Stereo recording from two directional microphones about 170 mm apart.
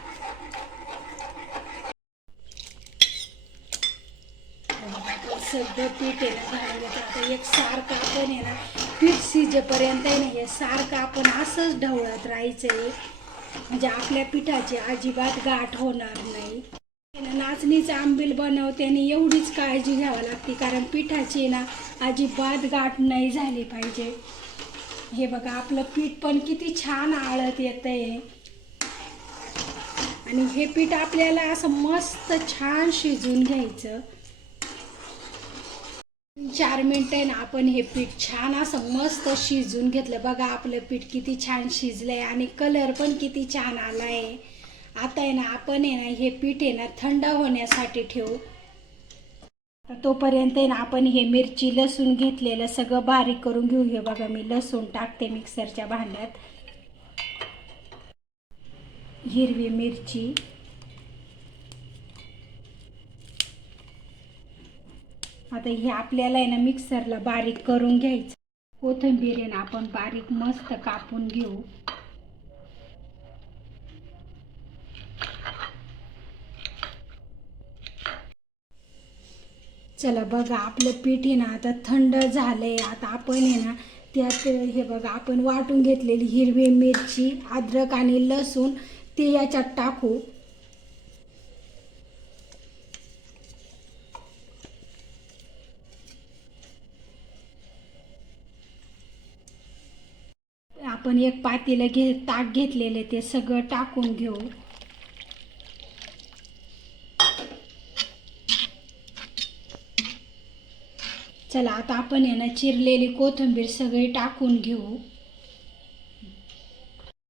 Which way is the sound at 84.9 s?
20° right (ahead or behind).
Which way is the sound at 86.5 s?
15° right (ahead or behind).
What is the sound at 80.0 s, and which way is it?
Speech, 20° right (ahead or behind).